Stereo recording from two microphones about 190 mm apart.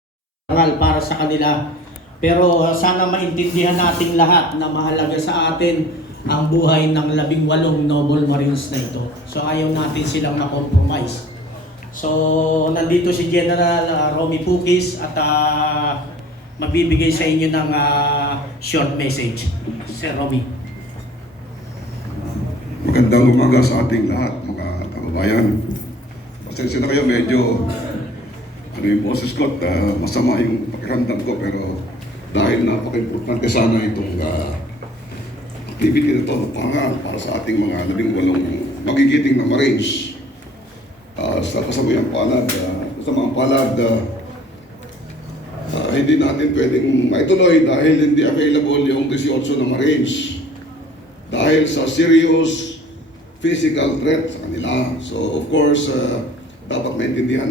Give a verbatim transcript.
para sa kanila. Pero sana maintindihan nating lahat na mahalaga sa atin ang buhay ng labing walong Noble Marines na ito. So ayaw natin silang ma-compromise. So nandito si General uh, Romy Pukis at uh, magbibigay sa inyo ng uh, short message. Sir Romy. Magandang umaga sa ating lahat, mga kababayan. Pasensya na kayo, medyo ano yung boses ko, uh, masama yung pakiramdam ko, pero dahil napaka-importante sana itong uh, activity na ito, pangal para sa ating mga labing walong magigiting na Marines. Uh, sa kasabayang palad, uh, kasamang palad, uh, uh, hindi natin pwedeng maituloy dahil hindi available yung eighteen na Marines. Dahil sa serious physical threat sa kanila. So of course, uh, dapat maintindihan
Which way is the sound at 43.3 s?
75° left (ahead or behind).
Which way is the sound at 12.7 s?
55° left (ahead or behind).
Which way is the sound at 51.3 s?
70° left (ahead or behind).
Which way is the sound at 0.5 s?
55° left (ahead or behind).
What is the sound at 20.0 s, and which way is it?
Speech, 80° left.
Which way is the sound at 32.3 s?
70° left (ahead or behind).